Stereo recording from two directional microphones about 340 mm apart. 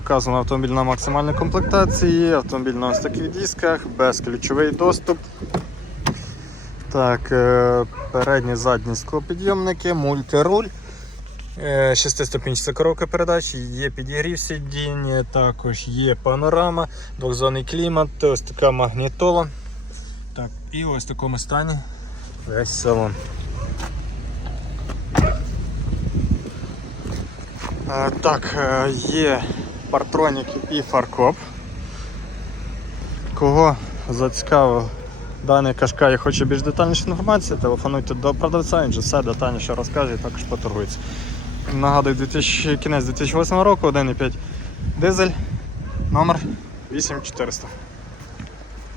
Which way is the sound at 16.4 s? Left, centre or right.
Centre.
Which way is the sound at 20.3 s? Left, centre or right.
Left.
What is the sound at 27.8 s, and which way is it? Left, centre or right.
Speech, centre.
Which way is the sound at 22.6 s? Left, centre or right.
Centre.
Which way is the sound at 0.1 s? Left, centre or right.
Centre.